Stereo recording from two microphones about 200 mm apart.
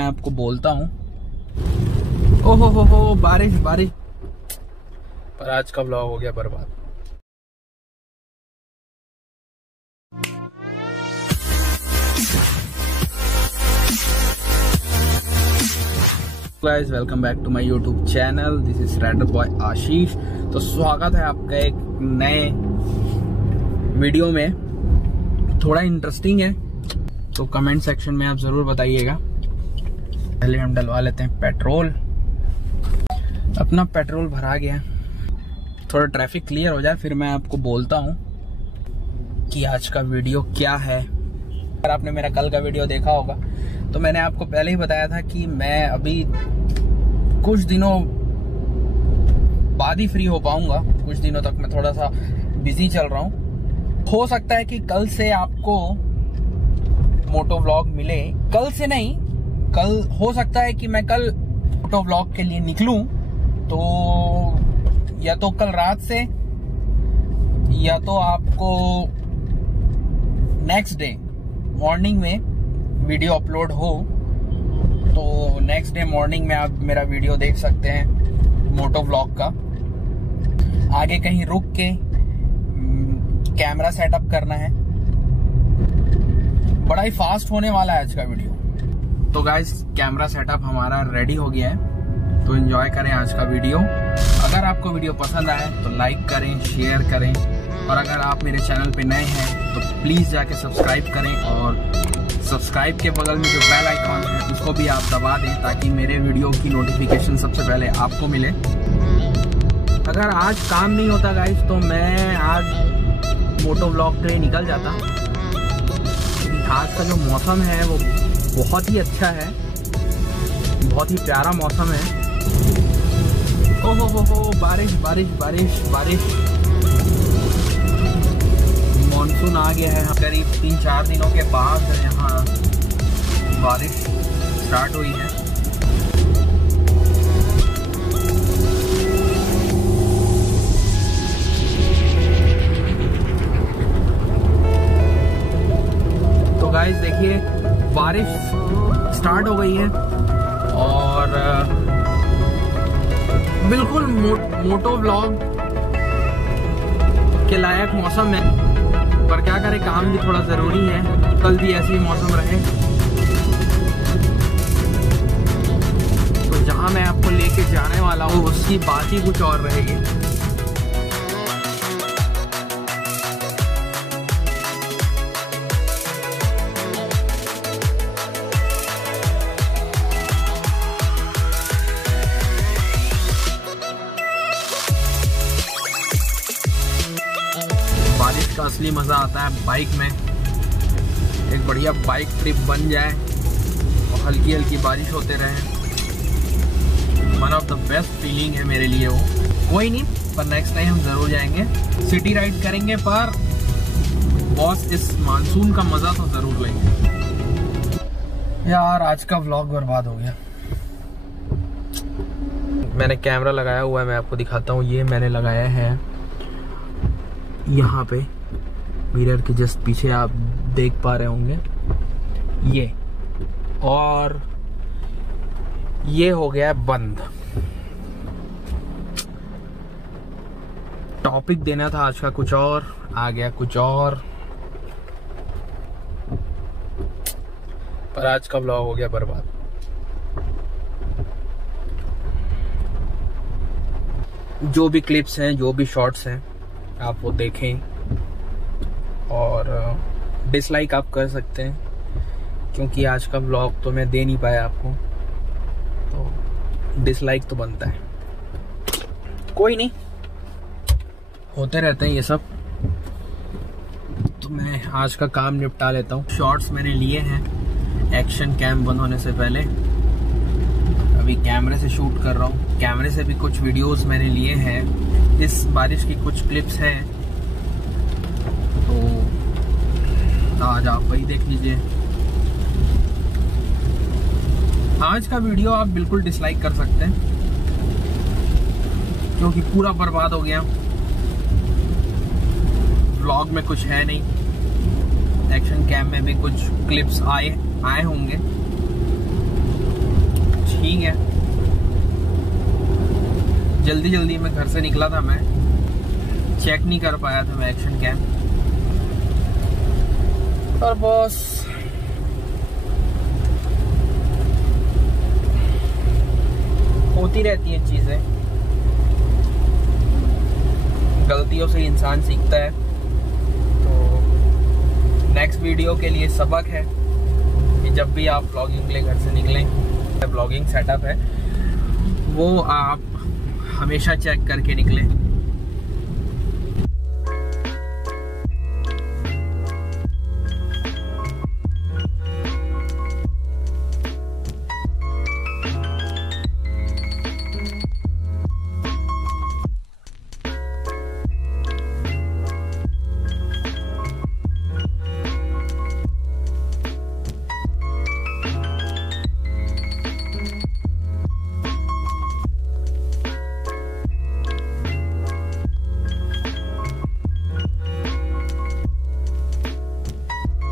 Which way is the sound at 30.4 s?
5° left (ahead or behind).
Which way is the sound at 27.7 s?
15° left (ahead or behind).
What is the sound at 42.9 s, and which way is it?
Speech, 15° left (ahead or behind).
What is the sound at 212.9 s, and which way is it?
Speech, centre (ahead or behind).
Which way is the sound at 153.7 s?
5° right (ahead or behind).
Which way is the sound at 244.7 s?
10° left (ahead or behind).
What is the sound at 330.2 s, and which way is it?
Speech, centre (ahead or behind).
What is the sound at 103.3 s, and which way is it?
Speech, centre (ahead or behind).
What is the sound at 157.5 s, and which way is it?
Speech, 5° left (ahead or behind).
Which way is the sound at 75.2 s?
5° left (ahead or behind).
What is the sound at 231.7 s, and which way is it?
Speech, 15° left (ahead or behind).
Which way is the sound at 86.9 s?
5° left (ahead or behind).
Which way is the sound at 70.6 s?
10° left (ahead or behind).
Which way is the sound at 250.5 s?
10° left (ahead or behind).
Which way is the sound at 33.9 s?
15° left (ahead or behind).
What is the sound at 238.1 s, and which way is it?
Speech, 5° left (ahead or behind).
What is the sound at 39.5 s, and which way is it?
Speech, 25° left (ahead or behind).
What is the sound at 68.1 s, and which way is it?
Speech, 5° left (ahead or behind).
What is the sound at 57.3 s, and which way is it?
Speech, centre (ahead or behind).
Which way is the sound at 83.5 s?
5° left (ahead or behind).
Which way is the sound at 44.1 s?
15° left (ahead or behind).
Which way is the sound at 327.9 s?
Centre (ahead or behind).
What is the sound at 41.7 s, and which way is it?
Speech, centre (ahead or behind).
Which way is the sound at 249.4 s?
15° left (ahead or behind).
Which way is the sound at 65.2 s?
10° left (ahead or behind).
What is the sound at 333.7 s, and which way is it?
Speech, centre (ahead or behind).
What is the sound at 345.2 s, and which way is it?
Music, centre (ahead or behind).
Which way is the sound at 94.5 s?
10° left (ahead or behind).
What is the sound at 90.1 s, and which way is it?
Speech, 15° left (ahead or behind).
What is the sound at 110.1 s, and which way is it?
Speech, centre (ahead or behind).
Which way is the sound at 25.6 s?
10° left (ahead or behind).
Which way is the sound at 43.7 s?
Centre (ahead or behind).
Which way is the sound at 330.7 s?
15° right (ahead or behind).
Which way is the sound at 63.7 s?
15° right (ahead or behind).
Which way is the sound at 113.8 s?
Centre (ahead or behind).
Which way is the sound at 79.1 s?
10° left (ahead or behind).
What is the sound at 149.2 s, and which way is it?
Speech, 5° left (ahead or behind).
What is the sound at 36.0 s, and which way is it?
Speech, 20° left (ahead or behind).